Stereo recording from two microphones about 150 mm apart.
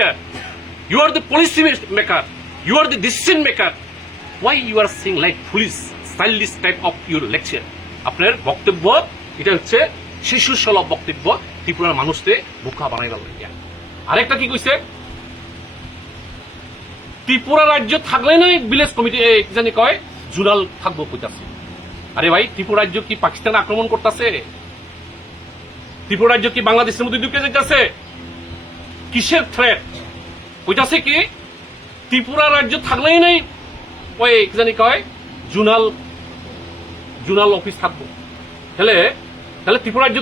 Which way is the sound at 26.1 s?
5° right (ahead or behind).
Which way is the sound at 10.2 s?
25° right (ahead or behind).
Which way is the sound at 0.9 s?
15° right (ahead or behind).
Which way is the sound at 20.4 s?
5° right (ahead or behind).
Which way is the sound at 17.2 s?
Centre (ahead or behind).